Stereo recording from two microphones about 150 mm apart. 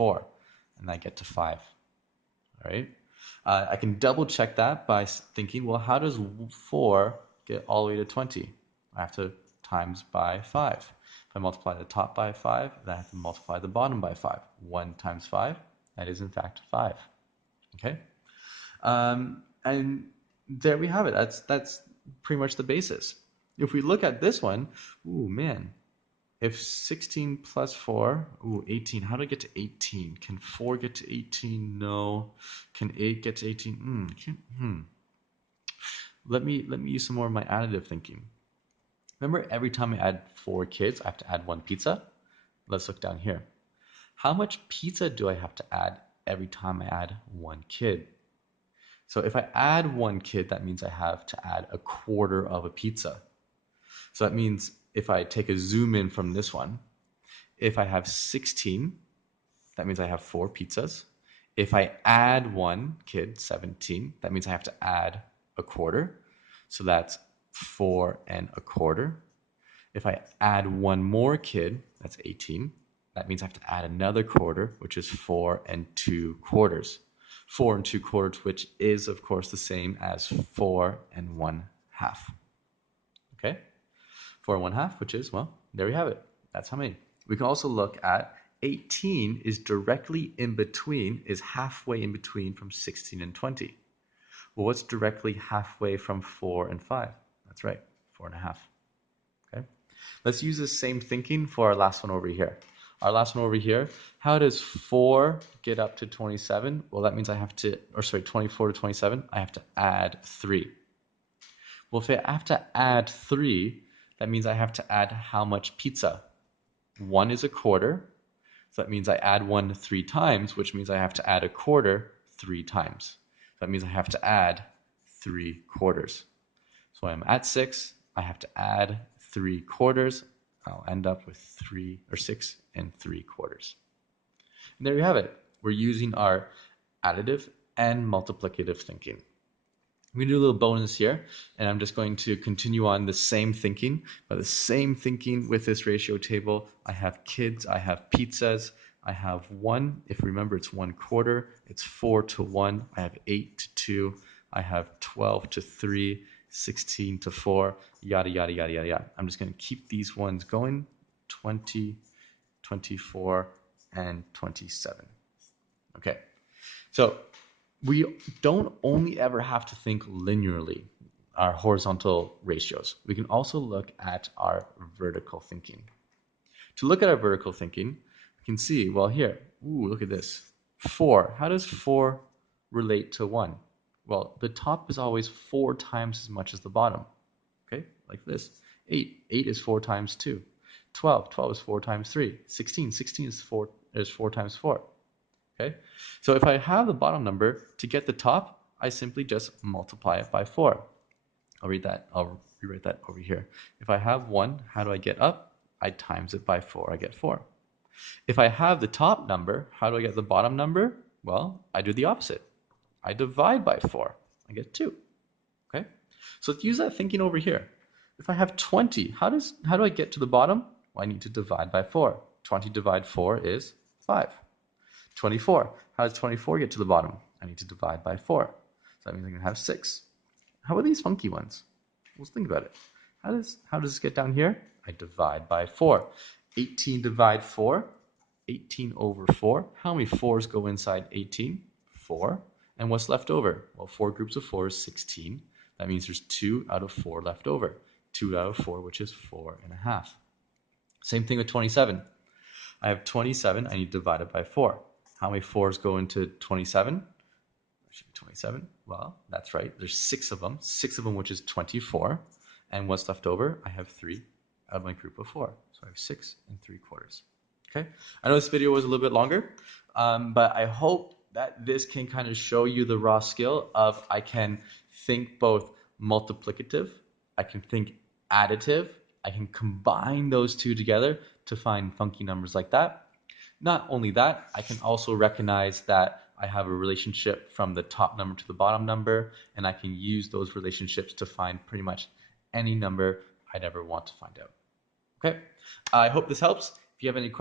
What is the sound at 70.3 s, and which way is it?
Speech, 45° right (ahead or behind).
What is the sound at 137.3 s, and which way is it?
Speech, 35° right (ahead or behind).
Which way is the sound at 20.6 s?
30° right (ahead or behind).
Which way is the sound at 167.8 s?
30° right (ahead or behind).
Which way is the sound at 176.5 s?
45° right (ahead or behind).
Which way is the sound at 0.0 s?
40° right (ahead or behind).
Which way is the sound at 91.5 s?
15° right (ahead or behind).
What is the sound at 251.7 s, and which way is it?
A man's voice, 40° right (ahead or behind).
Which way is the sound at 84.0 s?
40° right (ahead or behind).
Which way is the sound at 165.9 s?
35° right (ahead or behind).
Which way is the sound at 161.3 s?
40° right (ahead or behind).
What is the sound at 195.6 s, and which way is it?
Speech, 40° right (ahead or behind).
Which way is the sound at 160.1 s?
45° right (ahead or behind).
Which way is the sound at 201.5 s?
50° right (ahead or behind).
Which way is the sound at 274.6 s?
30° right (ahead or behind).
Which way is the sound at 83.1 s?
35° right (ahead or behind).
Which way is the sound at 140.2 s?
50° right (ahead or behind).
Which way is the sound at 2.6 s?
40° right (ahead or behind).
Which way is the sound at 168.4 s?
50° right (ahead or behind).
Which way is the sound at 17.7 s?
35° right (ahead or behind).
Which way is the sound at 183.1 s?
30° right (ahead or behind).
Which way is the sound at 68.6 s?
55° right (ahead or behind).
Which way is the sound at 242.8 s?
40° right (ahead or behind).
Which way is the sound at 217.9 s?
30° right (ahead or behind).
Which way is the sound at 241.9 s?
40° right (ahead or behind).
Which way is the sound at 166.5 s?
55° right (ahead or behind).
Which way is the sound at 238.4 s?
50° right (ahead or behind).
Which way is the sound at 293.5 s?
40° right (ahead or behind).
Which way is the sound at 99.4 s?
25° right (ahead or behind).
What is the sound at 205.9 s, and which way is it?
Speech, 55° right (ahead or behind).